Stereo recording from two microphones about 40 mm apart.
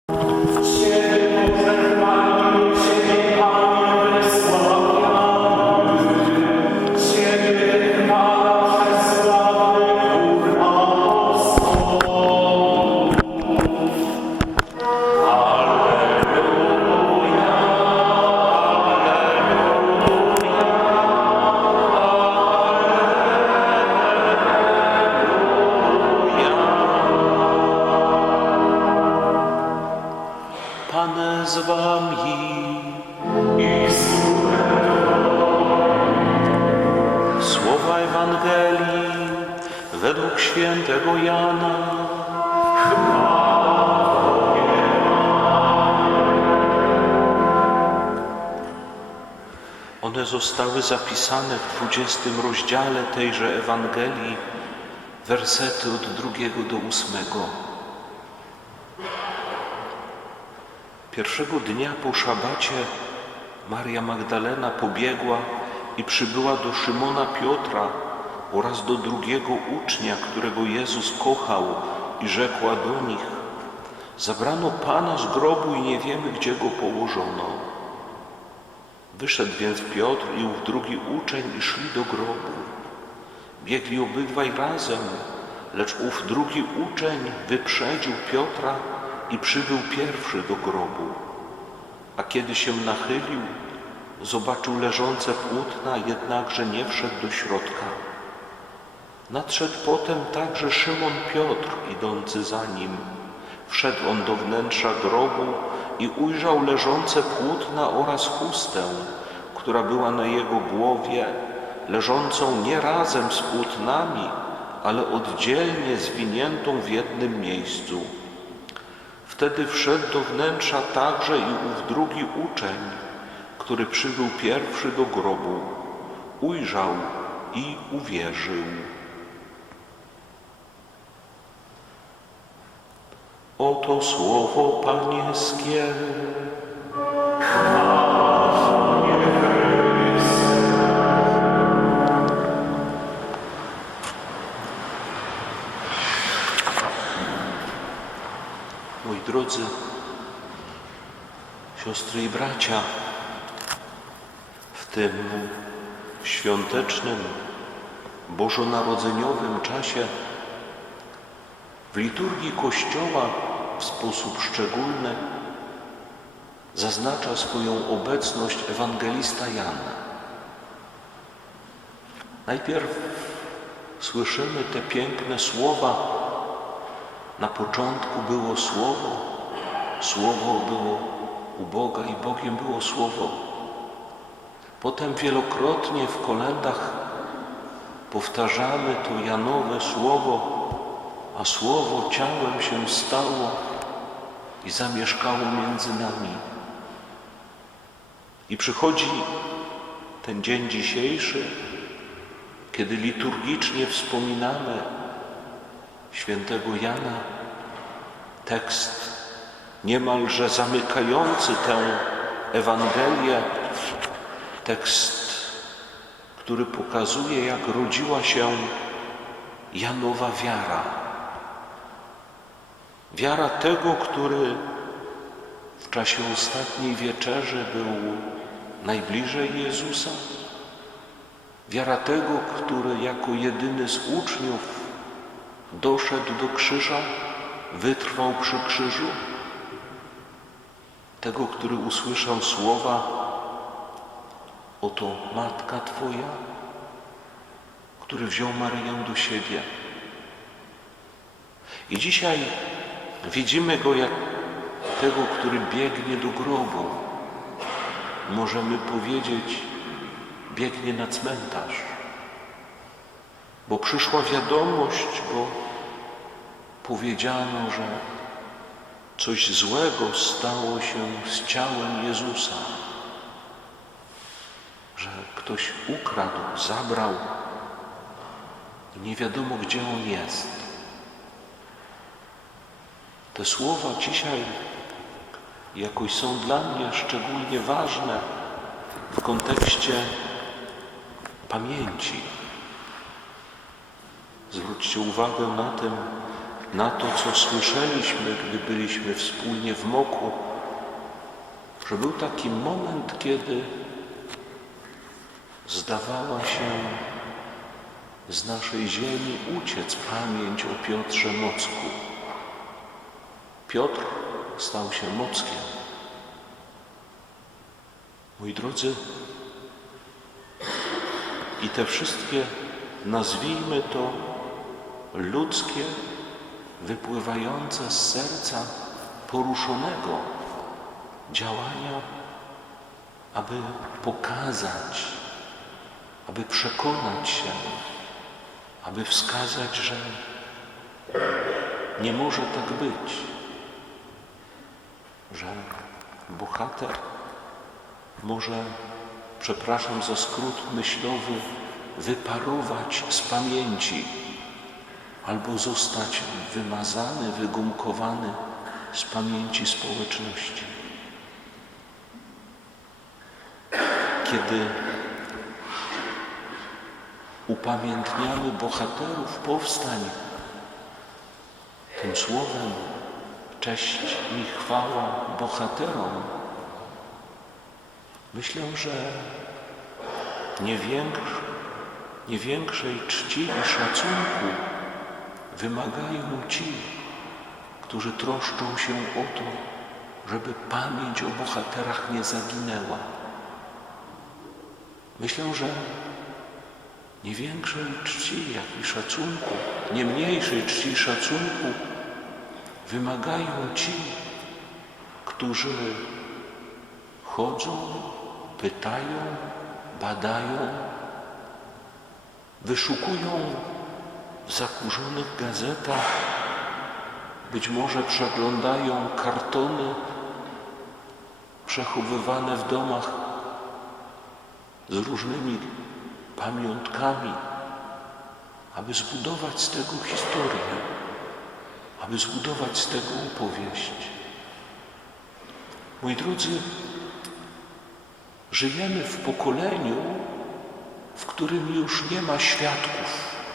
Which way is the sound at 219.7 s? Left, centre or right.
Centre.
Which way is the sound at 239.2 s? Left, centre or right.
Centre.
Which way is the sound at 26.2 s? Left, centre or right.
Centre.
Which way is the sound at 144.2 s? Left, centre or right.
Left.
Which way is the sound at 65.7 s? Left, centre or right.
Centre.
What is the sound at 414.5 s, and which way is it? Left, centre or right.
Speech, centre.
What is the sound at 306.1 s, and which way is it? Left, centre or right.
A man's voice, centre.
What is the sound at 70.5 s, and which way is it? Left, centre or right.
A man's voice, centre.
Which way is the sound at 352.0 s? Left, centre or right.
Centre.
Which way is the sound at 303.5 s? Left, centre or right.
Centre.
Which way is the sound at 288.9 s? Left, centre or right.
Centre.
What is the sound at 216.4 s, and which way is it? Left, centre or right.
A man's voice, centre.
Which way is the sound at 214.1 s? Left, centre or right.
Right.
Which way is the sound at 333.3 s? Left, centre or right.
Centre.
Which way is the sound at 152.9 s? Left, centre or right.
Left.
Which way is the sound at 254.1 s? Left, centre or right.
Centre.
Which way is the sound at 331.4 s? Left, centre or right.
Centre.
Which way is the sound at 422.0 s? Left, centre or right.
Centre.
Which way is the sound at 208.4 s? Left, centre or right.
Centre.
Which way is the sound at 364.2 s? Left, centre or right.
Centre.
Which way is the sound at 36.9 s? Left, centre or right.
Centre.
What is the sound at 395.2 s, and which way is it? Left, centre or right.
Speech, centre.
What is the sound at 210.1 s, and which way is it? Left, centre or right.
A man's voice, centre.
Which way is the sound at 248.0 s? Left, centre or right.
Centre.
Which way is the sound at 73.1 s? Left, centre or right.
Centre.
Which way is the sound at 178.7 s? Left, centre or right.
Left.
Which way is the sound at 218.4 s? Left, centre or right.
Left.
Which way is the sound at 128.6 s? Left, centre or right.
Centre.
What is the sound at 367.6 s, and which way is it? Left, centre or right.
A man's voice, centre.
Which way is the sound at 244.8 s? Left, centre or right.
Centre.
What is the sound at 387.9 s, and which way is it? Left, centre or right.
A man's voice, centre.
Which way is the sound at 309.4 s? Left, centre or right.
Centre.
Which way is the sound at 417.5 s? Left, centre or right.
Centre.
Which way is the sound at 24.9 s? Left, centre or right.
Centre.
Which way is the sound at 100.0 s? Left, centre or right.
Centre.